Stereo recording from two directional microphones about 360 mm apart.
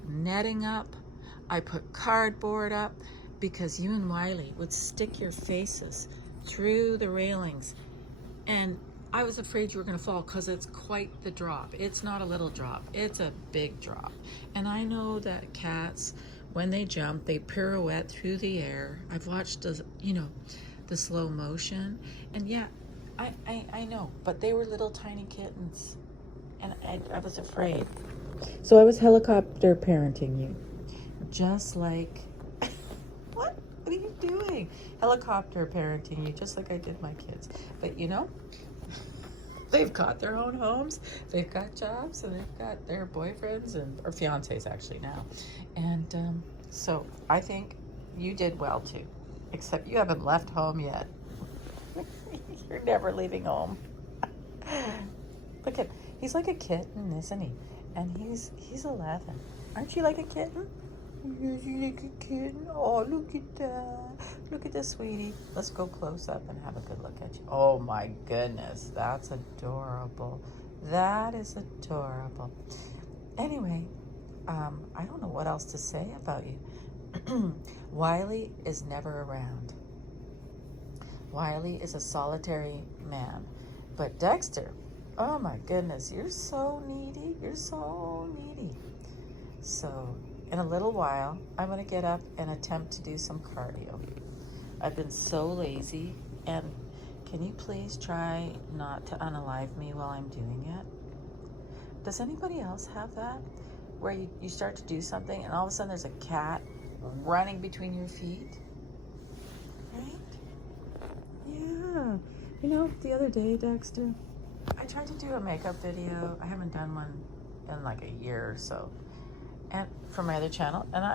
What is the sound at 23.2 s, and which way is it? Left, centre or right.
A woman's voice, centre.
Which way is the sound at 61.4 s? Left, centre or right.
Centre.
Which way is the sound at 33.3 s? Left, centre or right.
Centre.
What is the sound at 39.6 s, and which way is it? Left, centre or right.
A woman's voice, centre.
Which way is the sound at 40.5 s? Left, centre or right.
Centre.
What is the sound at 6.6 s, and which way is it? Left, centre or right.
A woman's voice, centre.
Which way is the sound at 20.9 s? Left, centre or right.
Centre.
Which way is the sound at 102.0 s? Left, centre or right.
Centre.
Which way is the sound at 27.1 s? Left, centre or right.
Centre.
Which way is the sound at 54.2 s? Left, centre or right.
Centre.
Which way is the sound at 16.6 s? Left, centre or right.
Right.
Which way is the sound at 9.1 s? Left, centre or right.
Centre.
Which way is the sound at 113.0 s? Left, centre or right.
Centre.